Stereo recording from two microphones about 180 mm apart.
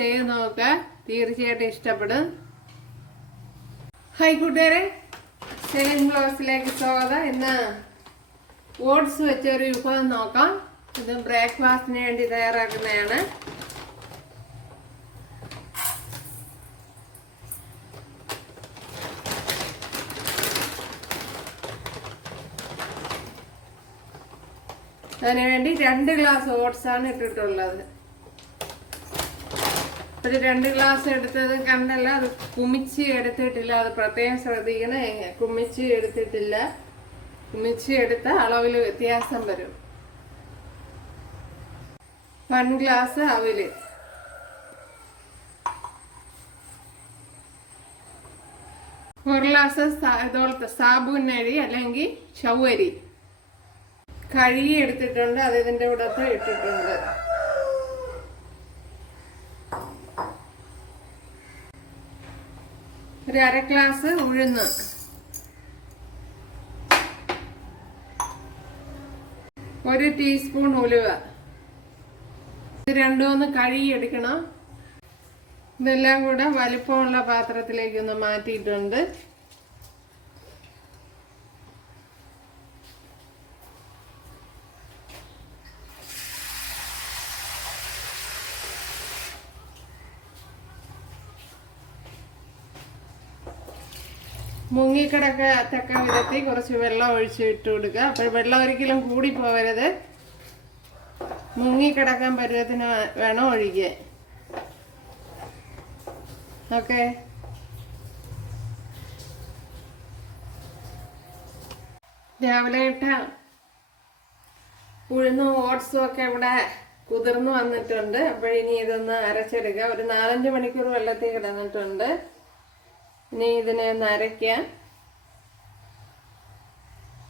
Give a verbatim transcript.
ചെയ്ത് നോക്കുക, തീർച്ചയായിട്ടും ഇഷ്ടപ്പെടും. ഹായ് കൂട്ടുകാരെ, സെലിൻ ബ്ലോഗ്സിലേക്ക് സ്വാഗതം. ഇന്ന് ഓട്സ് വെച്ചൊരു വിഭവം നോക്കാം. ഇത് ബ്രേക്ക്ഫാസ്റ്റിന് വേണ്ടി തയ്യാറാക്കുന്നതാണ്. അതിനുവേണ്ടി രണ്ട് ഗ്ലാസ് ഓട്സാണ് ഇട്ടിട്ടുള്ളത്. ഒരു രണ്ട് ഗ്ലാസ് എടുത്തത് കണ്ടല്ല, അത് കുമിച്ച് എടുത്തിട്ടില്ല. അത് പ്രത്യേകം ശ്രദ്ധിക്കണം, കുമിച്ച് എടുത്തിട്ടില്ല. കുമിച്ച് എടുത്ത അളവിൽ വ്യത്യാസം വരും. വൺ ഗ്ലാസ് അവില്, ഒരു ഗ്ലാസ് ഇതുപോലത്തെ സാബുനരി അല്ലെങ്കിൽ ചവ്വരി കഴുകി എടുത്തിട്ടുണ്ട്. അത് ഇതിൻ്റെ കൂടെ ഇട്ടിട്ടുണ്ട്. ഒരു അര ഗ്ലാസ് ഉഴുന്ന്, ഒരു ടീസ്പൂൺ ഉലുവ. ഇത് രണ്ടും ഒന്ന് കഴുകി എടുക്കണം. ഇതെല്ലാം കൂടെ വലിപ്പമുള്ള പാത്രത്തിലേക്ക് ഒന്ന് മാറ്റിയിട്ടുണ്ട്. മുങ്ങിക്കിടക്കത്തക്ക വിധത്തിൽ കുറച്ച് വെള്ളം ഒഴിച്ച് ഇട്ട് കൊടുക്കുക. അപ്പോൾ വെള്ളം ഒരിക്കലും കൂടി പോകരുത്, മുങ്ങിക്കിടക്കാൻ പരുവത്തിന് വേണം ഒഴിക്കാൻ. ഓക്കെ, രാവിലെ ഇട്ട ഉഴുന്നും ഓട്സും ഒക്കെ ഇവിടെ കുതിർന്ന് വന്നിട്ടുണ്ട്. അപ്പോഴിനി ഇതൊന്ന് അരച്ചെടുക്കുക. ഒരു നാലഞ്ച് മണിക്കൂർ വെള്ളത്തിൽ കിടന്നിട്ടുണ്ട്. ഇനി ഇതിനെ ഒന്ന് അരയ്ക്കാം.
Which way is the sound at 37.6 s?
60° right (ahead or behind).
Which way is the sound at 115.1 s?
50° right (ahead or behind).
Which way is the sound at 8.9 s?
45° right (ahead or behind).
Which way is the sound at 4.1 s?
65° right (ahead or behind).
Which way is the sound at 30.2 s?
60° right (ahead or behind).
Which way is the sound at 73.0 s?
65° right (ahead or behind).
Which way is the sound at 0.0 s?
65° right (ahead or behind).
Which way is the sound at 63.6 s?
65° right (ahead or behind).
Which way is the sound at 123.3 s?
30° right (ahead or behind).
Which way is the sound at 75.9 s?
55° right (ahead or behind).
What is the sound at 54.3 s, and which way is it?
A woman's voice, 55° right (ahead or behind).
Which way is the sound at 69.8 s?
60° right (ahead or behind).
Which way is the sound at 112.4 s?
65° right (ahead or behind).